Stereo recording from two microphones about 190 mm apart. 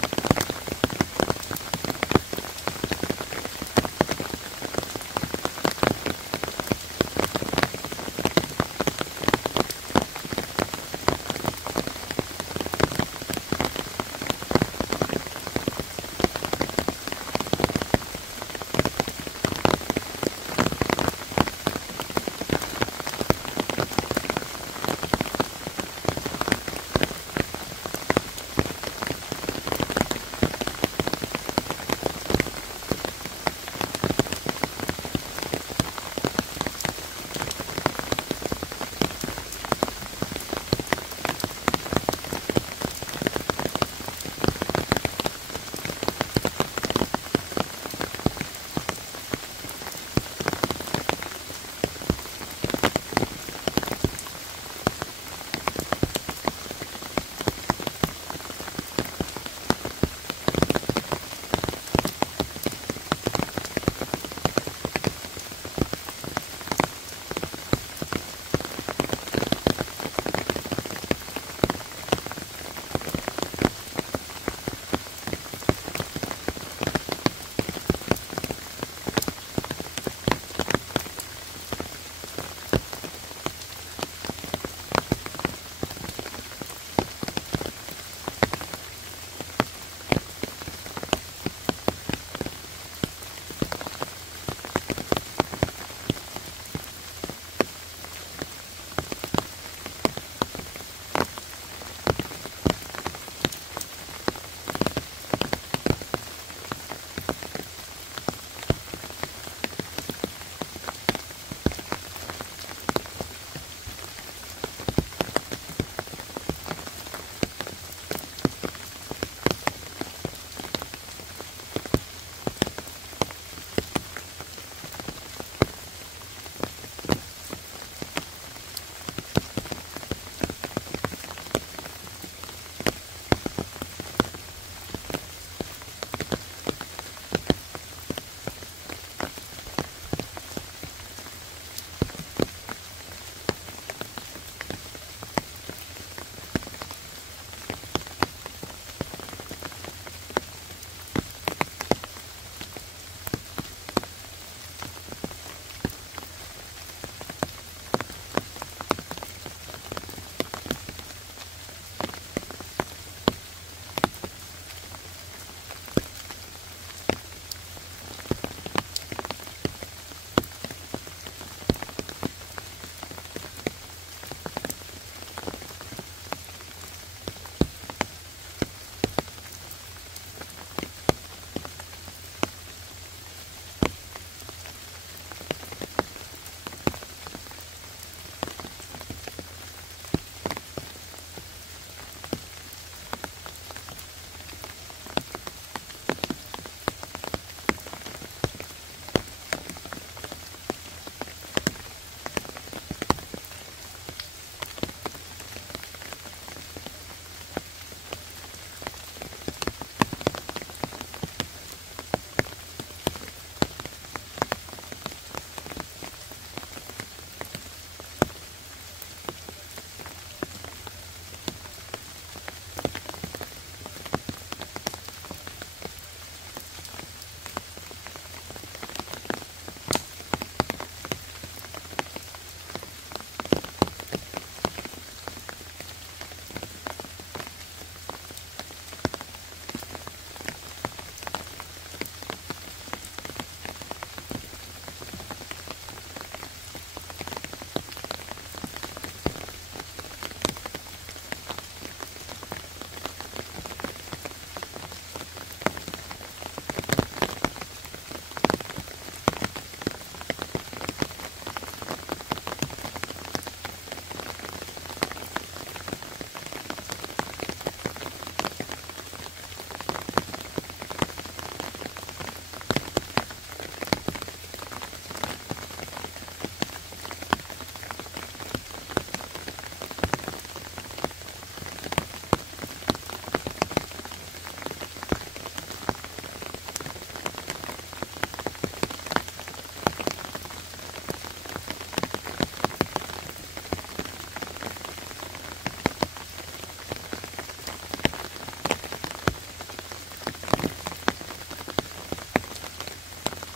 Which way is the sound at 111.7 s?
20° right (ahead or behind).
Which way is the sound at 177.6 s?
20° right (ahead or behind).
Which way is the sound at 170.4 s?
30° right (ahead or behind).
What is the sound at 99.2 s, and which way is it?
Rain on surface, 25° right (ahead or behind).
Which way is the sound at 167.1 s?
40° left (ahead or behind).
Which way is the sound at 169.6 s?
50° right (ahead or behind).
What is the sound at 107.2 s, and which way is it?
Rain on surface, 60° left (ahead or behind).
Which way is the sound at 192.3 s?
40° left (ahead or behind).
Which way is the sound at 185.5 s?
45° left (ahead or behind).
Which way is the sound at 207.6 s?
10° left (ahead or behind).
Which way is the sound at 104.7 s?
10° left (ahead or behind).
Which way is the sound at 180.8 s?
25° left (ahead or behind).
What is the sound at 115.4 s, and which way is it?
Rain on surface, 45° left (ahead or behind).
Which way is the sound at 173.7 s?
55° right (ahead or behind).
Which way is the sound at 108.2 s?
35° left (ahead or behind).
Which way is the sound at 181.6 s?
40° left (ahead or behind).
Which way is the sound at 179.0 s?
50° right (ahead or behind).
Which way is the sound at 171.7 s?
20° right (ahead or behind).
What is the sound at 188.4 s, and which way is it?
Rain on surface, 30° left (ahead or behind).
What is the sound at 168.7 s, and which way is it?
Rain on surface, 40° left (ahead or behind).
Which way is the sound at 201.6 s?
40° left (ahead or behind).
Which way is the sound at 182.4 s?
35° right (ahead or behind).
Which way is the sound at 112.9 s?
5° left (ahead or behind).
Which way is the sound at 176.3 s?
10° left (ahead or behind).